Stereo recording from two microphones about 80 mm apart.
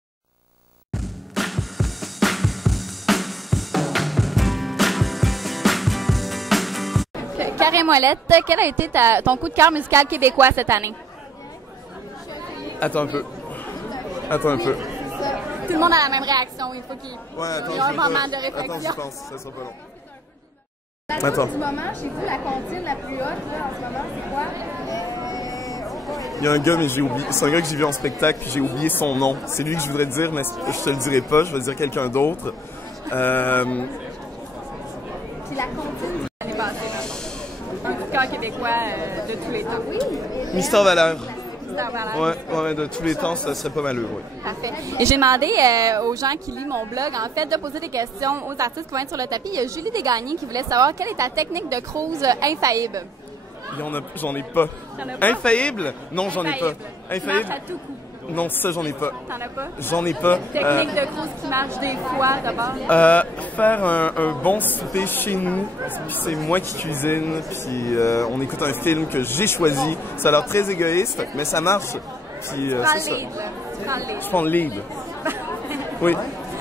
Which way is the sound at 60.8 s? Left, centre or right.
Right.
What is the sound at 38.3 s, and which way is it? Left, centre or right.
Speech, right.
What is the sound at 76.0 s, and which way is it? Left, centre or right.
Speech, left.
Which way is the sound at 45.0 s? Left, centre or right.
Right.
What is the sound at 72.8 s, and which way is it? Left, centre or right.
A woman's voice, right.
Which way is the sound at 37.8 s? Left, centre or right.
Right.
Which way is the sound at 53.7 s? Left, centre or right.
Left.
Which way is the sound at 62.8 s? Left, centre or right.
Centre.